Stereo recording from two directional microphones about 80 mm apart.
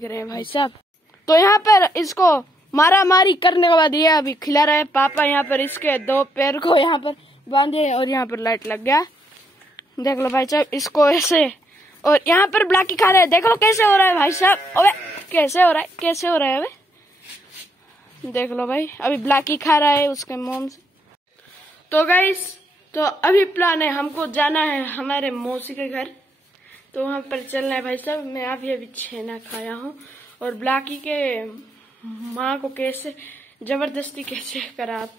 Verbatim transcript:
रहे भाई साहब। तो यहाँ पर इसको मारा मारी करने के बाद ये अभी खिला रहे हैं पापा। यहाँ पर इसके दो पैर को यहाँ पर बांधे और यहाँ पर लाइट लग गया, देख लो भाई साहब इसको ऐसे। और यहाँ पर ब्लैकी खा रहे हैं, देख लो कैसे हो रहा है भाई साहब। अबे कैसे हो रहा है, कैसे हो रहा है अबे, देख लो भाई अभी ब्लैकी खा रहा है उसके मोम से। तो गाइस तो अभी प्लान है हमको जाना है हमारे मौसी के घर, तो वहां पर चलना है भाई साहब। मैं अभी अभी छेना खाया हूँ और ब्लैकी के माँ को कैसे जबरदस्ती कैसे करा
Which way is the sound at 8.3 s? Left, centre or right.
Left.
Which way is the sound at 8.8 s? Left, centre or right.
Left.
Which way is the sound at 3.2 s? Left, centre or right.
Left.